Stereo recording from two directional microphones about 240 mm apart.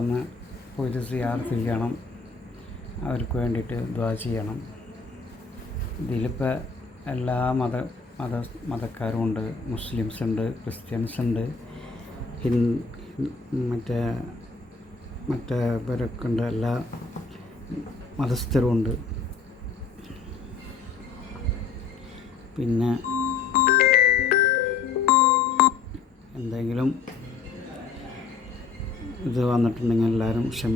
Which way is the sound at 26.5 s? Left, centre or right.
Centre.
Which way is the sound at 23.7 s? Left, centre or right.
Left.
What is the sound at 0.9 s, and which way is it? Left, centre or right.
Speech, centre.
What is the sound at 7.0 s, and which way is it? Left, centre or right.
Speech, centre.